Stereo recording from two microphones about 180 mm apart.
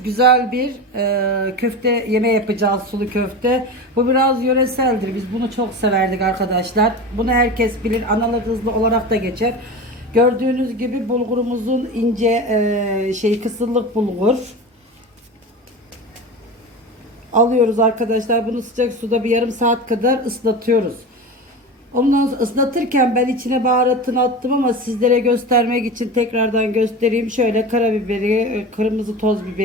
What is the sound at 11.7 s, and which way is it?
Speech, 40° right (ahead or behind).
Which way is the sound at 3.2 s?
50° right (ahead or behind).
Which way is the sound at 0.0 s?
60° right (ahead or behind).